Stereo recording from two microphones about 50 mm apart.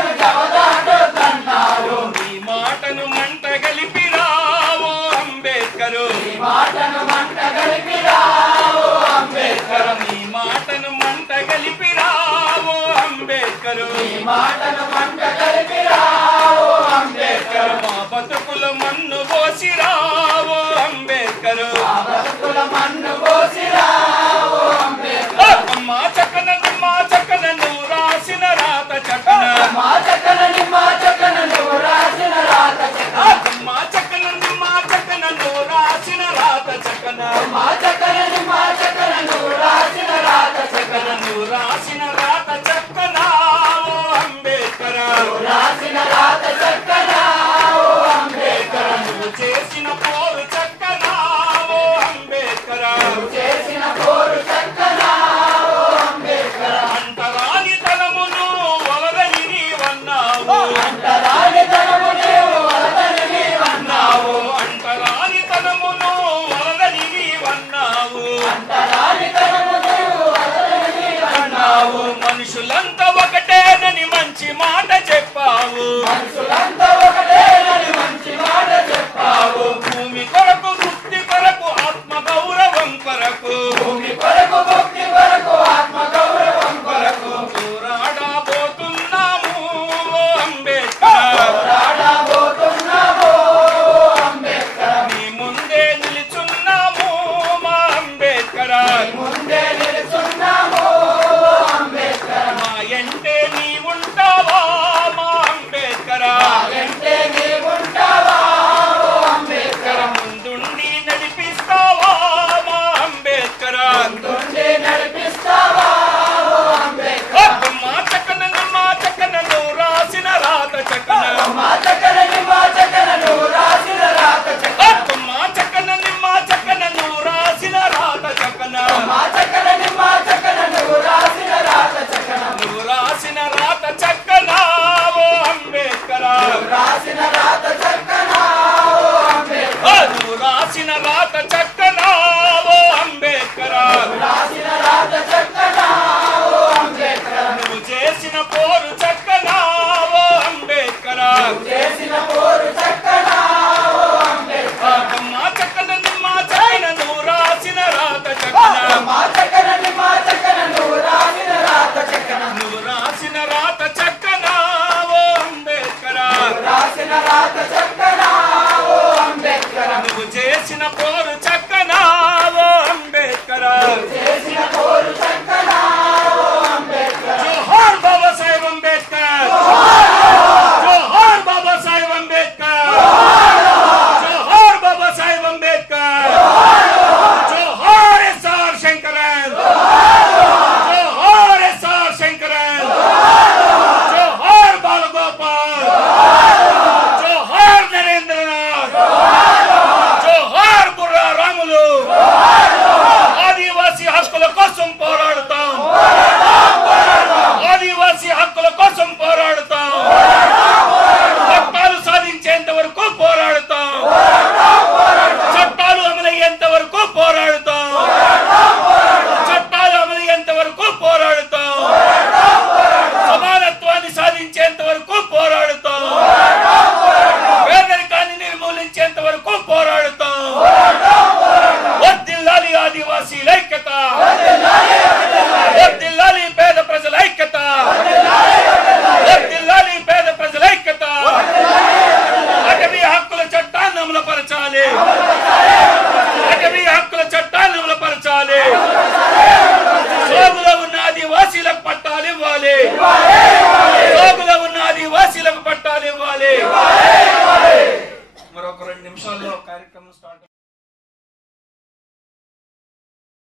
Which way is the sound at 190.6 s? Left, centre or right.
Right.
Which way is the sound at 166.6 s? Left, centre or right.
Right.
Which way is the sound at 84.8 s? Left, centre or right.
Centre.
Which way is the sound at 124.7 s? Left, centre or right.
Centre.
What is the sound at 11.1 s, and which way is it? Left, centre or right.
Music, left.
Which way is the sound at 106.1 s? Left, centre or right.
Centre.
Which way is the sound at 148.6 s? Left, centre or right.
Centre.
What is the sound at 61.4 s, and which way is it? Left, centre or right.
Music, centre.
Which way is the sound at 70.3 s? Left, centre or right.
Centre.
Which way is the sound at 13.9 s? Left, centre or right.
Centre.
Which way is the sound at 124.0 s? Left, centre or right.
Right.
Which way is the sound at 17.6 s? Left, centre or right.
Centre.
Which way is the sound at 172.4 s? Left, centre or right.
Right.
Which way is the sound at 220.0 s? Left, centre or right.
Centre.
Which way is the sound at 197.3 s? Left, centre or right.
Right.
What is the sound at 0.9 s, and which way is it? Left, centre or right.
Crowd, centre.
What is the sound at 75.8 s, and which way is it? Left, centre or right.
Chant, centre.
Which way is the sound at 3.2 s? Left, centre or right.
Centre.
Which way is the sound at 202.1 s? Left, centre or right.
Right.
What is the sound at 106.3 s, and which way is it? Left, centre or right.
Chant, centre.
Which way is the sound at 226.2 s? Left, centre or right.
Centre.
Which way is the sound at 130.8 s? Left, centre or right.
Centre.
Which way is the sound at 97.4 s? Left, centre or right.
Centre.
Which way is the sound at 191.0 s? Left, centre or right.
Right.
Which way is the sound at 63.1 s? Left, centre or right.
Centre.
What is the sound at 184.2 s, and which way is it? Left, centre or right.
Battle cry, right.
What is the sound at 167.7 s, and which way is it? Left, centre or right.
Chant, right.